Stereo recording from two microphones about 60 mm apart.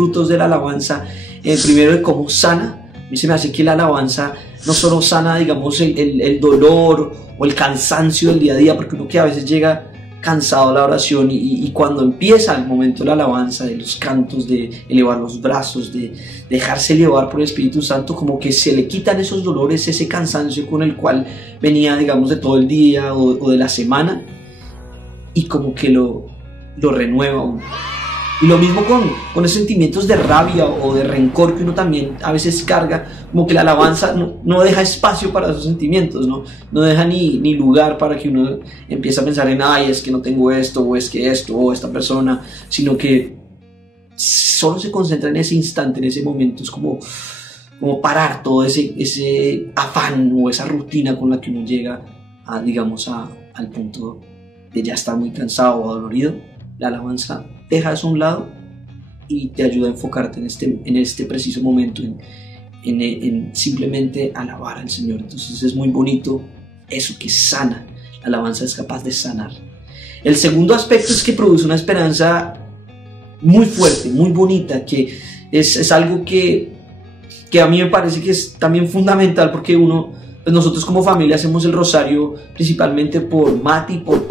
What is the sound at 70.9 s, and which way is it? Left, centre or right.
Speech, centre.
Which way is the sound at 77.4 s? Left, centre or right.
Right.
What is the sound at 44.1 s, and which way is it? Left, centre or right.
Speech, right.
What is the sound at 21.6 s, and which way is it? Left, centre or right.
A man's voice, right.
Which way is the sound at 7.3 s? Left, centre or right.
Right.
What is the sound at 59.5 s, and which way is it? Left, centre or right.
Speech, right.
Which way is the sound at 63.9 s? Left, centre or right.
Right.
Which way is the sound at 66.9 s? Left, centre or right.
Right.